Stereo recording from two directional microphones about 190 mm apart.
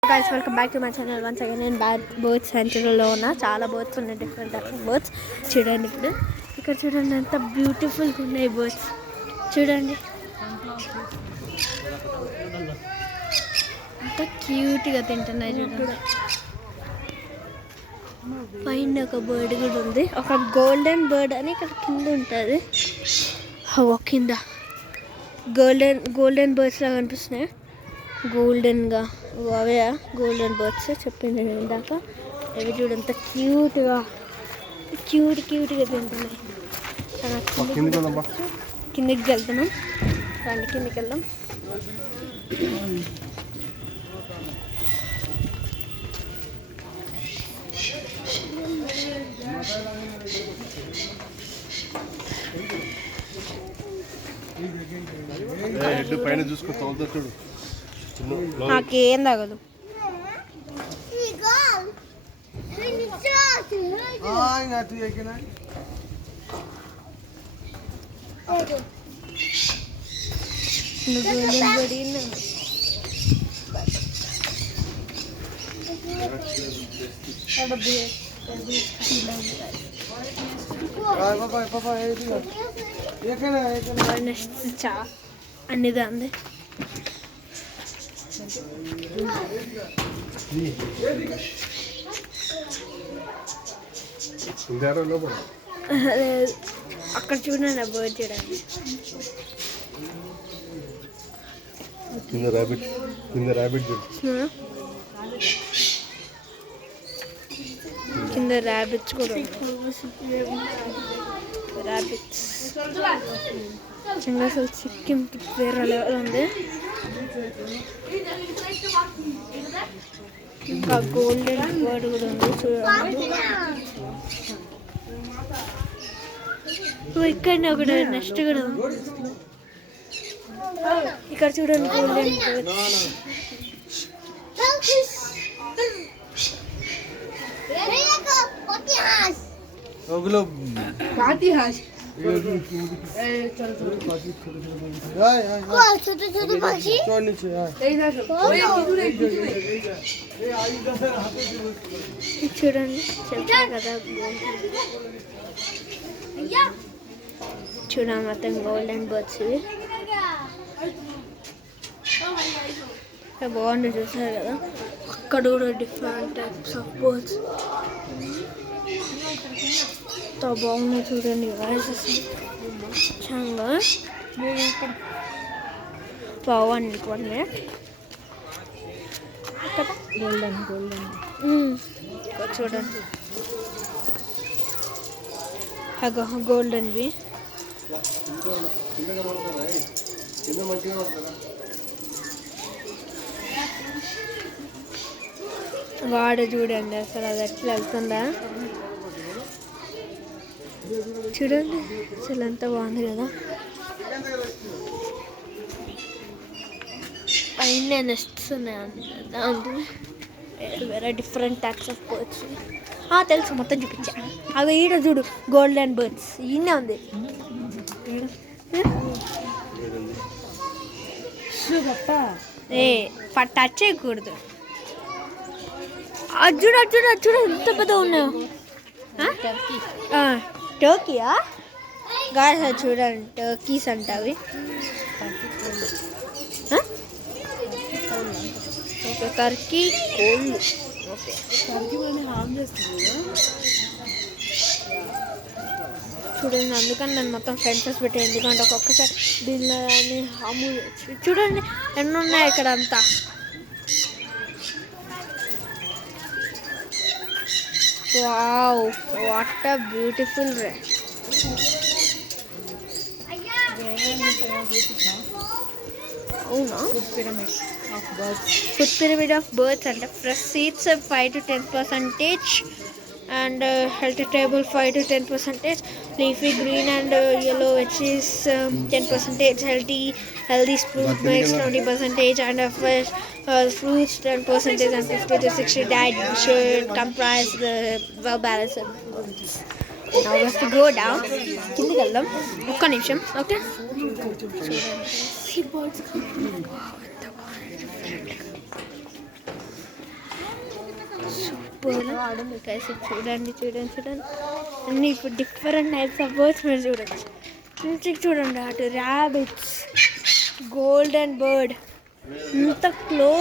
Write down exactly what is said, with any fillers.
guys, welcome back to my channel once again. నేను bird సెంటర్లో ఉన్నా. చాలా బర్డ్స్ ఉన్నాయి, డిఫరెంట్ డిఫరెంట్ బర్డ్స్. చూడండి ఇక్కడ ఇక్కడ చూడండి ఎంత బ్యూటిఫుల్గా ఉన్నాయి బర్డ్స్. చూడండి ఎంత క్యూట్గా తింటున్నాయి. చూడండి పైన ఒక బర్డ్ కూడా ఉంది, ఒక గోల్డెన్ బర్డ్ అని ఇక్కడ కింద ఉంటుంది. కింద గోల్డెన్ గోల్డెన్ బర్డ్స్ లాగా కనిపిస్తున్నాయి, గోల్డెన్గా. అవే గోల్డెన్ బర్డ్స్ చెప్పింది నేను ఇందాక. అవి చూడు ఎంత క్యూట్గా క్యూట్ క్యూట్గా తింటున్నాయి. కిందికి వెళ్తున్నాం, రండి కిందికి వెళ్దాం. పైన చూసుకో, తోలుతాడు, నాకేం తగదు. చా అన్నిదా అంది. అక్కడ చూడండి బర్డ్ చూడండి. కింద రాబిట్ కింద రాబిట్ కింద రాబిట్స్ కూడా రాబిట్స్. అసలు సిక్కిం వేరే లెవెల్ ఉంది. ఇంకా గోల్డెన్ బర్డ్ కూడా ఉంది చూడండి. ఇక్కడ ఒకటి నెక్స్ట్ కూడా ఇక్కడ చూడండి గోల్డెన్ బర్డ్. చూడండి చెప్పా కదా చూడ మొత్తం గోల్డెన్ బర్డ్స్. బాగుంది చూసారు కదా, అక్కడ కూడా డిఫరెంట్ టైప్స్ ఆఫ్ బర్డ్స్ ఎంత బాగున్నాయి చూడండి వాయిసెస్ చాలా బాగుంది. వన్ మినిట్ ఇక్కడ గోల్డెన్ గోల్డెన్ చూడండి అగో గోల్డెన్వి వాడ చూడండి అసలు అది ఎట్లా వెళ్తుందా చూడండి, అసలు ఎంత బాగుంది కదా. పైన నెస్ట్స్ ఉన్నాయి, వేరే వేరే డిఫరెంట్ టైప్స్ ఆఫ్ బర్డ్స్ తెలుసు, మొత్తం చూపించా. అవి ఈడ చూడు గోల్డెన్ బర్డ్స్ ఈయనే ఉంది. ఏ టచ్ చేయకూడదు. అది చూడు అది చూడు అది చూడు ఎంత పెద్ద ఉన్నాయో. టర్కీయా గాయస్ అది చూడండి, టర్కీస్ అంట అవి. ఓకే టర్కీ కోళ్ళు. ఓకే చూడండి, అందుకని నేను మొత్తం ఫెన్సెస్ పెట్టాను, ఎందుకంటే ఒక్కొక్కసారి దీనిని హాము. చూడండి ఎన్ని ఉన్నాయి ఇక్కడ అంతా. వావ్ వాట్ అ బ్యూటిఫుల్ రే. అవునా, food pyramid of birds. Food pyramid of birds అంటే fresh seeds five to ten percentage and uh, healthy table five to ten percentage, leafy green and uh, yellow which is um, ten percentage, healthy healthy fruit makes twenty percentage, and uh, fresh uh, fruits ten percentage, and fifty to sixty diet should comprise the well balanced. Now let's go down కిందికి వెళ్దాం ఒక్క నిమిషం. Okay చూడండి చూడండి చూడండి అన్ని ఇప్పుడు different types of birds మీరు చూడచ్చు. ఇంటికి చూడండి అటు ర్యాబిట్స్, గోల్డెన్ బర్డ్, ఇంత క్లోజ్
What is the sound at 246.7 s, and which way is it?
Speech, 10° right (ahead or behind).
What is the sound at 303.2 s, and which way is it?
Speech, centre (ahead or behind).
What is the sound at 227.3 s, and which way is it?
A woman's voice, 20° left (ahead or behind).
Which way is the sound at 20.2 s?
10° right (ahead or behind).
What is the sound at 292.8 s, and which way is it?
Speech, centre (ahead or behind).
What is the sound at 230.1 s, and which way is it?
Speech, 5° left (ahead or behind).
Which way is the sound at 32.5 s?
Centre (ahead or behind).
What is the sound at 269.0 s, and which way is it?
Speech, 10° left (ahead or behind).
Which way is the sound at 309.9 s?
65° left (ahead or behind).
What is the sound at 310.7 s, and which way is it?
Speech, 5° right (ahead or behind).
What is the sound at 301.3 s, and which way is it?
Speech, centre (ahead or behind).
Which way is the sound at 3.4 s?
Centre (ahead or behind).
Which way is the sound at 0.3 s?
10° left (ahead or behind).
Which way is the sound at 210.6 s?
5° right (ahead or behind).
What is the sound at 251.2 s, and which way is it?
Speech, centre (ahead or behind).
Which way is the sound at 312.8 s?
Centre (ahead or behind).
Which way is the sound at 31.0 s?
25° left (ahead or behind).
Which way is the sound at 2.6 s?
40° left (ahead or behind).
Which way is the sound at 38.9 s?
Centre (ahead or behind).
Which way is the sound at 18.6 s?
5° right (ahead or behind).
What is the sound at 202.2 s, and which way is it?
A child's voice, 15° right (ahead or behind).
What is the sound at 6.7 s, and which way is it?
Speech, 10° left (ahead or behind).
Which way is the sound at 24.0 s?
5° left (ahead or behind).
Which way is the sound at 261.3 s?
10° left (ahead or behind).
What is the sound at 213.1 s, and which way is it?
A child's voice, centre (ahead or behind).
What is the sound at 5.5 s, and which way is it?
Speech, 40° left (ahead or behind).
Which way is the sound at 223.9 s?
Centre (ahead or behind).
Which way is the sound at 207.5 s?
Centre (ahead or behind).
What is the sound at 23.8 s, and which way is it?
A woman's voice, 20° right (ahead or behind).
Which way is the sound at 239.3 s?
Centre (ahead or behind).